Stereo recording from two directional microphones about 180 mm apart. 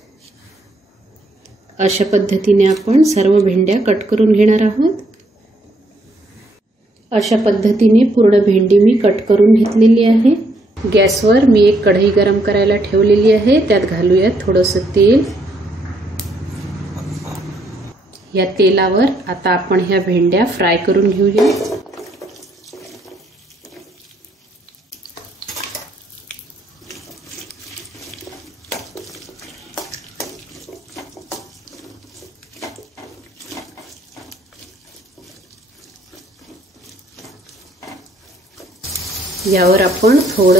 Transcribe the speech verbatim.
अशा पद्धतीने आपण सर्व भेंड्या कट करून घेणार आहोत। अशा पद्धतीने पूर्ण भेंडी मी कट करून घेतलेली आहे। गॅसवर मी एक कढई गरम करायला ठेवलेली आहे। त्यात घालूयात थोडंसं तेल। या तेलावर आता आपण ह्या भेंड्या फ्राय करून घेऊया। यावर आपण थोडं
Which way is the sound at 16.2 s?
Centre (ahead or behind).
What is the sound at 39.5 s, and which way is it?
A woman's voice, 60° right (ahead or behind).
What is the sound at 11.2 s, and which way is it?
A woman's voice, 70° right (ahead or behind).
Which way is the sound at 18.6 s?
65° right (ahead or behind).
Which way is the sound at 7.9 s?
35° right (ahead or behind).